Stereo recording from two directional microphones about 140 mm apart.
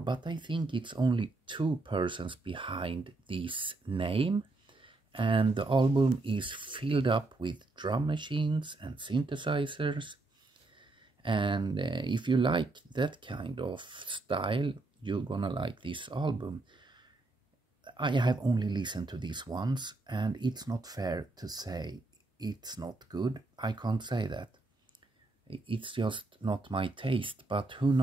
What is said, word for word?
But I think it's only two persons behind this name, and the album is filled up with drum machines and synthesizers. And uh, if you like that kind of style, you're gonna like this album. I have only listened to this once, and it's not fair to say it's not good. I can't say that. It's just not my taste, but who knows?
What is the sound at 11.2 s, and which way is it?
Speech, 35° right (ahead or behind).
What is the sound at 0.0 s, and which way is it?
Speech, 35° right (ahead or behind).